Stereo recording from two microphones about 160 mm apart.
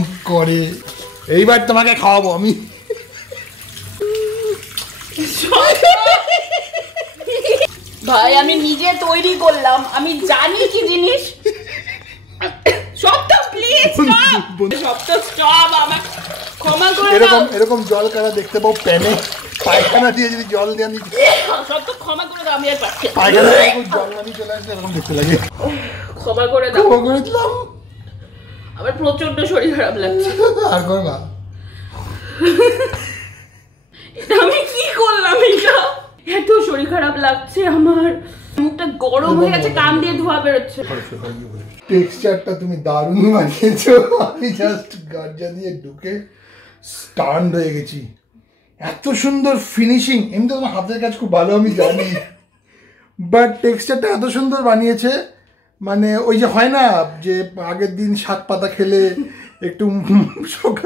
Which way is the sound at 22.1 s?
35° right (ahead or behind).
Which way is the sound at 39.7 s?
15° right (ahead or behind).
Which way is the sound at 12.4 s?
65° right (ahead or behind).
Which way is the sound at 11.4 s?
60° left (ahead or behind).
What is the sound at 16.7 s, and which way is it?
A man's voice, 15° left (ahead or behind).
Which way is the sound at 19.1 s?
Centre (ahead or behind).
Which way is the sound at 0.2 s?
30° left (ahead or behind).